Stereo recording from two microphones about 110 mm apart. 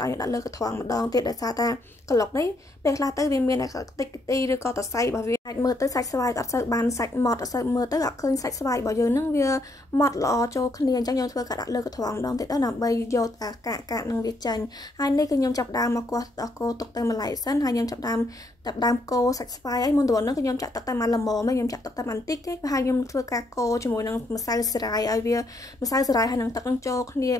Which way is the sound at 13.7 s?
30° left (ahead or behind).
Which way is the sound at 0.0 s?
30° left (ahead or behind).